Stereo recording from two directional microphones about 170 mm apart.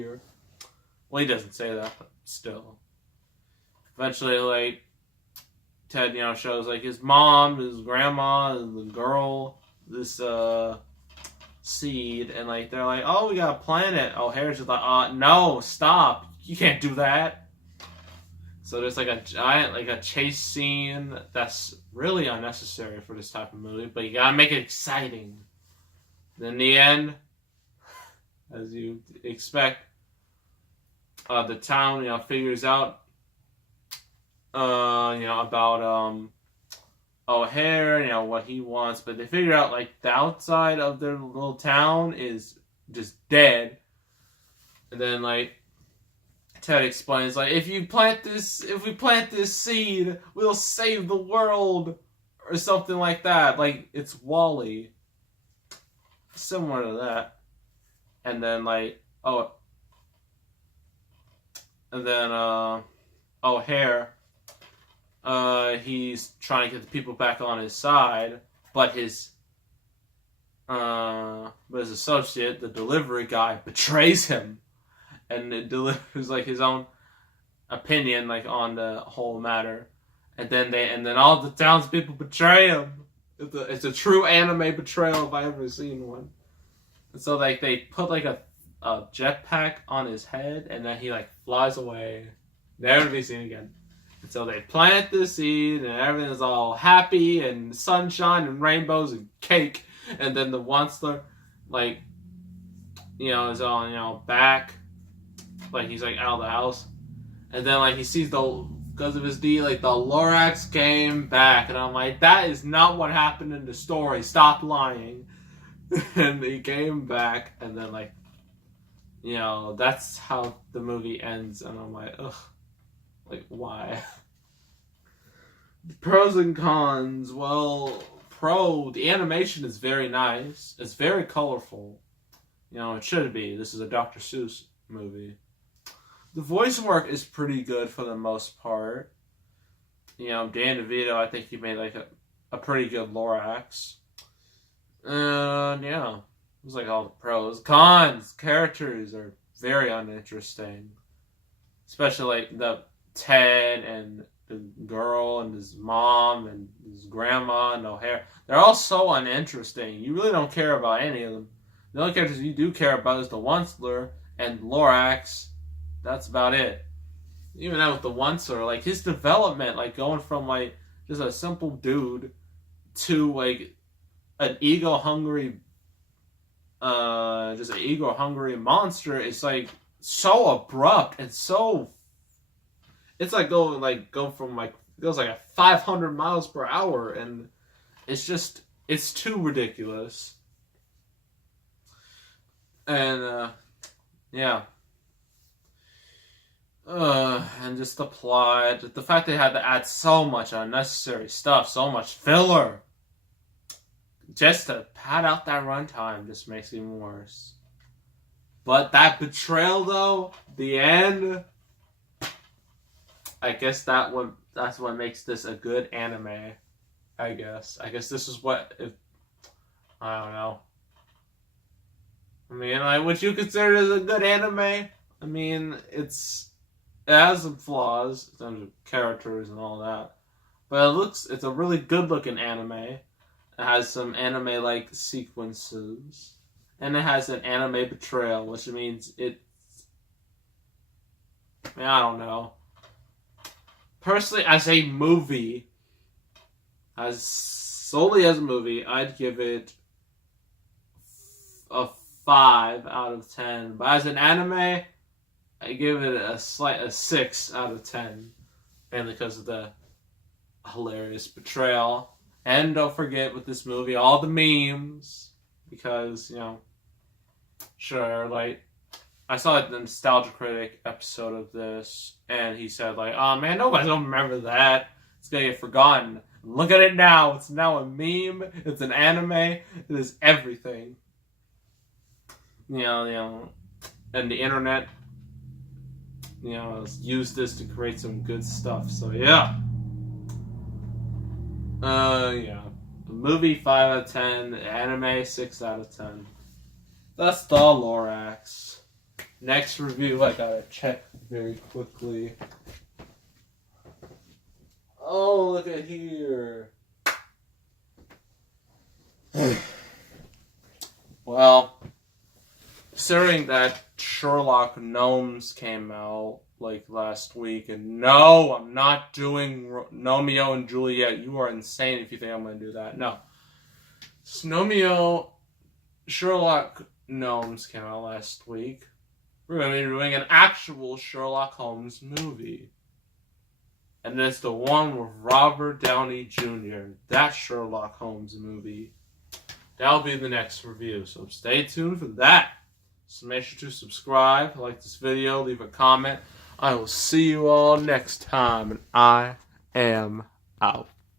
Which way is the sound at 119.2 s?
10° left (ahead or behind).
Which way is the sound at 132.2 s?
15° left (ahead or behind).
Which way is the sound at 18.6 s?
10° left (ahead or behind).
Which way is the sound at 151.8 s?
10° left (ahead or behind).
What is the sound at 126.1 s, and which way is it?
Speech, 15° left (ahead or behind).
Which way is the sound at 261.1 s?
10° left (ahead or behind).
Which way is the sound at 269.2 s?
10° left (ahead or behind).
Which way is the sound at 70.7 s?
10° left (ahead or behind).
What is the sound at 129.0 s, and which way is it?
Speech, 10° left (ahead or behind).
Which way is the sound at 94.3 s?
10° left (ahead or behind).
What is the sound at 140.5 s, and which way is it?
Speech, 10° left (ahead or behind).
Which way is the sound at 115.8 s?
10° left (ahead or behind).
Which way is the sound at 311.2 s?
20° left (ahead or behind).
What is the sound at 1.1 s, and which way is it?
Speech, 10° left (ahead or behind).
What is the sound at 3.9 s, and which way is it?
Speech, 10° left (ahead or behind).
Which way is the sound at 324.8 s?
10° left (ahead or behind).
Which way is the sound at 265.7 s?
15° left (ahead or behind).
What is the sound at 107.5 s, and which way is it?
Speech, 10° left (ahead or behind).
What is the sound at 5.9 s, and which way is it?
Speech, 10° left (ahead or behind).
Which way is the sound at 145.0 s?
10° left (ahead or behind).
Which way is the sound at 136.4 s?
10° left (ahead or behind).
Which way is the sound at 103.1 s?
10° left (ahead or behind).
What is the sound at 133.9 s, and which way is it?
Speech, 15° left (ahead or behind).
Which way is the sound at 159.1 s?
15° left (ahead or behind).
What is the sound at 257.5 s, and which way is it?
Speech, 10° left (ahead or behind).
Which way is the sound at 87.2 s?
15° left (ahead or behind).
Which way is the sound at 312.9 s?
15° left (ahead or behind).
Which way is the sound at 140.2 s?
15° left (ahead or behind).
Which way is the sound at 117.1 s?
10° left (ahead or behind).